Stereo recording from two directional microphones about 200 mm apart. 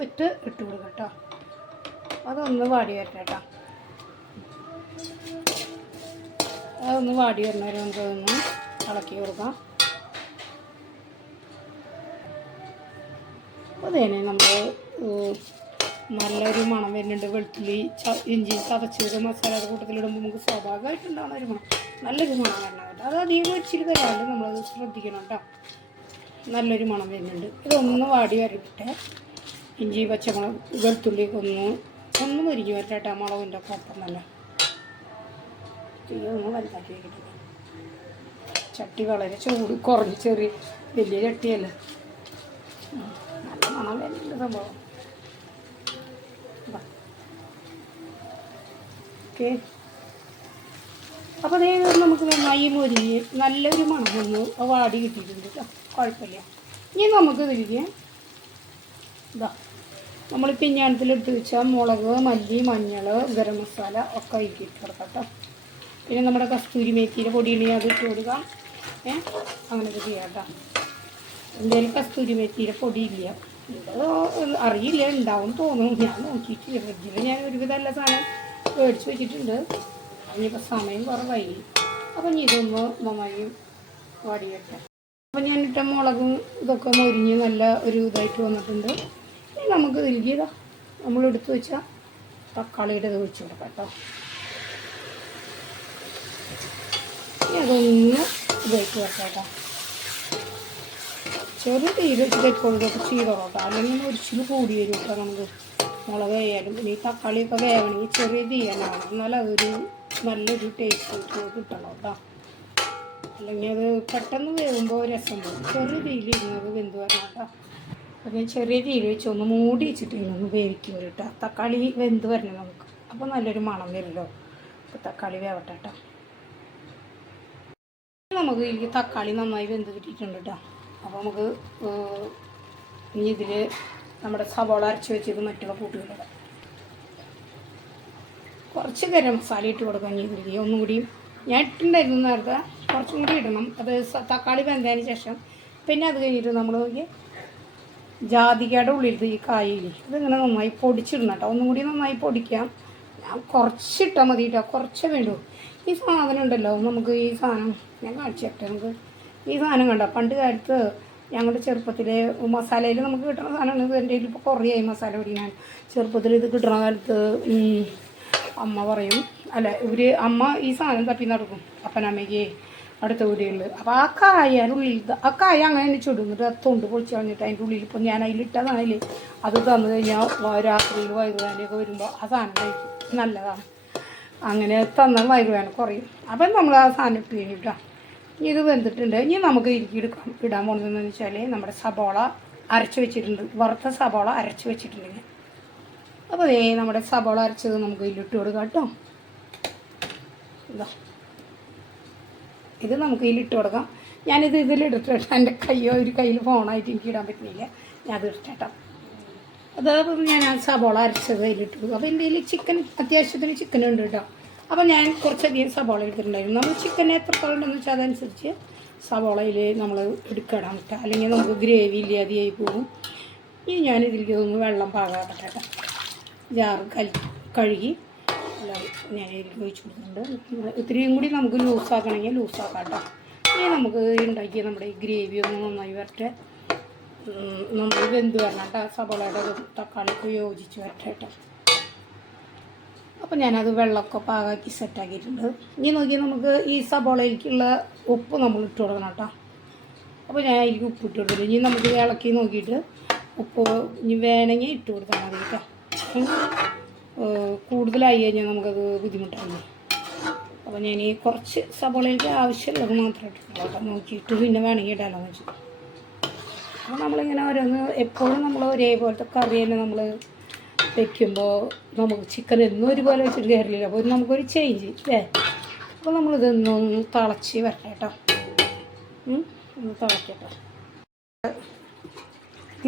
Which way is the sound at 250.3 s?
30° right (ahead or behind).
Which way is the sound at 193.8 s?
5° right (ahead or behind).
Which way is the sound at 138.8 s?
25° right (ahead or behind).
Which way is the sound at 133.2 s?
Centre (ahead or behind).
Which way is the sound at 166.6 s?
5° right (ahead or behind).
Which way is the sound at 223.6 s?
25° right (ahead or behind).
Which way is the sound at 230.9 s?
Centre (ahead or behind).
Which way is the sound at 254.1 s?
30° right (ahead or behind).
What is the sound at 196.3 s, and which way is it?
A woman's voice, 5° right (ahead or behind).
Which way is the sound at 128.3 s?
Centre (ahead or behind).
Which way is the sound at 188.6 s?
10° right (ahead or behind).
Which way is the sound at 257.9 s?
30° right (ahead or behind).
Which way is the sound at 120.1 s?
20° right (ahead or behind).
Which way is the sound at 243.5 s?
20° right (ahead or behind).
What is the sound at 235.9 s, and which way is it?
A woman's voice, 5° right (ahead or behind).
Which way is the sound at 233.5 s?
5° right (ahead or behind).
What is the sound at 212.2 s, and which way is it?
A woman's voice, 20° right (ahead or behind).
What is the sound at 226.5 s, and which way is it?
A woman's voice, 25° right (ahead or behind).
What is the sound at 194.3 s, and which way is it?
A woman's voice, 5° left (ahead or behind).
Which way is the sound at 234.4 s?
5° right (ahead or behind).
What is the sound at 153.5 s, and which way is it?
A woman's voice, 25° right (ahead or behind).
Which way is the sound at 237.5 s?
20° right (ahead or behind).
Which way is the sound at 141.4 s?
30° right (ahead or behind).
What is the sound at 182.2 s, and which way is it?
A woman's voice, 5° right (ahead or behind).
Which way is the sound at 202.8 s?
10° right (ahead or behind).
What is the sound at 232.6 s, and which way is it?
Speech, 15° left (ahead or behind).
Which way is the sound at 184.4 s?
5° right (ahead or behind).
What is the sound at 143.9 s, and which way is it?
A woman's voice, 35° right (ahead or behind).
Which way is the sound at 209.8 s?
5° right (ahead or behind).